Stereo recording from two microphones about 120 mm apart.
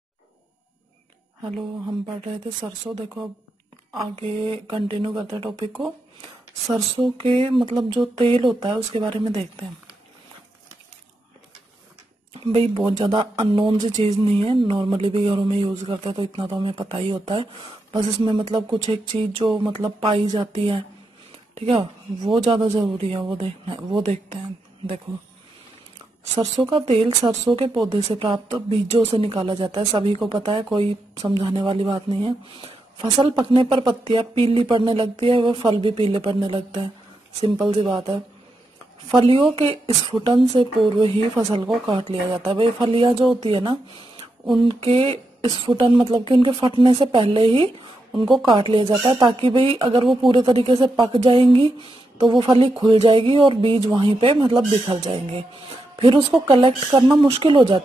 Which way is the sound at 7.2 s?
50° right (ahead or behind).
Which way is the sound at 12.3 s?
50° right (ahead or behind).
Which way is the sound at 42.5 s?
45° right (ahead or behind).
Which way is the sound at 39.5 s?
50° right (ahead or behind).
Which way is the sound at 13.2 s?
45° right (ahead or behind).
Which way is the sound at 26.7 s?
50° right (ahead or behind).